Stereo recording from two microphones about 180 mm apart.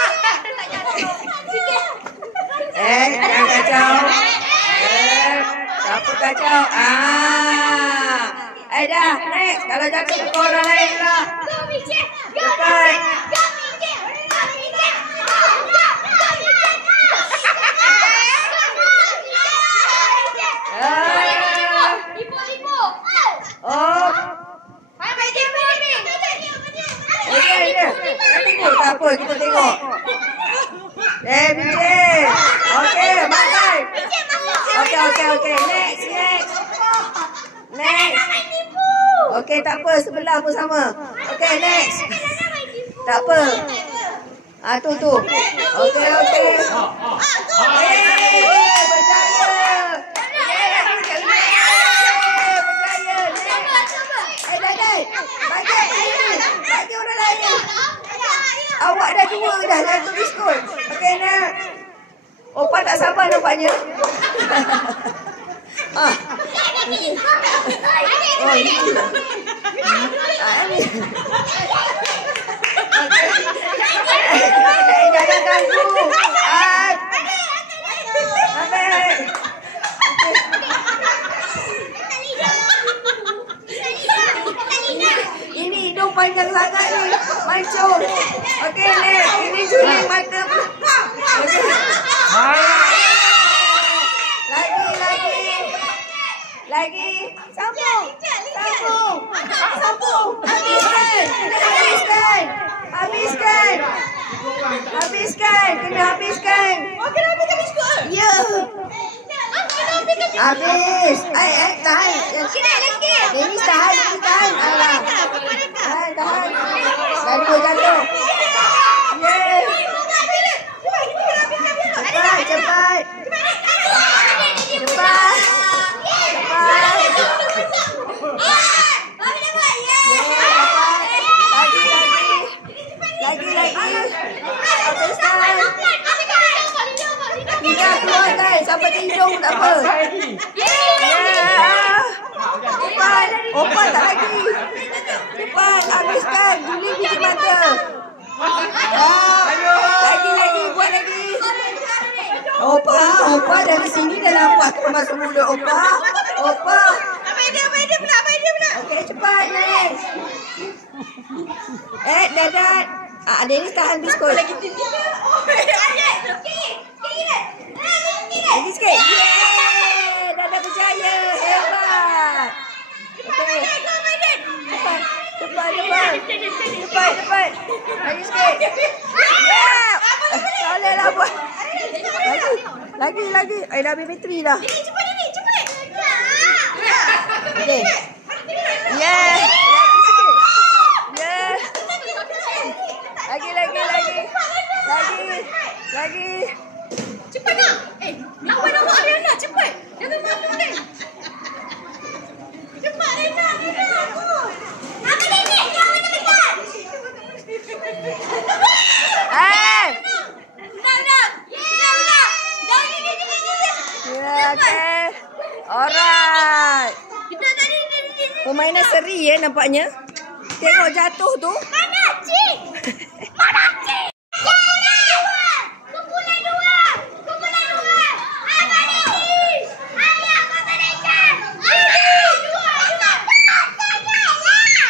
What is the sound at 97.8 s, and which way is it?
Children playing, 45° right (ahead or behind).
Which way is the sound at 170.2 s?
30° left (ahead or behind).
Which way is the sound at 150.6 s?
30° left (ahead or behind).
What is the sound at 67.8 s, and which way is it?
Children playing, 50° right (ahead or behind).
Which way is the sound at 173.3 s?
55° right (ahead or behind).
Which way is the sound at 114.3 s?
20° left (ahead or behind).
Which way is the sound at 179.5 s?
10° left (ahead or behind).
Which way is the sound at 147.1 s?
30° left (ahead or behind).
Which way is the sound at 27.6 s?
10° left (ahead or behind).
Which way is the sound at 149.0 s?
35° left (ahead or behind).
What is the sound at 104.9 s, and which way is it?
A child's voice, 15° left (ahead or behind).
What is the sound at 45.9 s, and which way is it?
Speech, 25° left (ahead or behind).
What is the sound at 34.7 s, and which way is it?
Speech, 10° left (ahead or behind).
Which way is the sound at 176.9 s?
5° left (ahead or behind).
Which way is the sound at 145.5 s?
30° left (ahead or behind).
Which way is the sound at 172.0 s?
25° left (ahead or behind).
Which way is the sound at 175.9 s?
5° left (ahead or behind).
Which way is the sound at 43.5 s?
25° right (ahead or behind).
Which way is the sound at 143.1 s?
15° left (ahead or behind).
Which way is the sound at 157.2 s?
55° right (ahead or behind).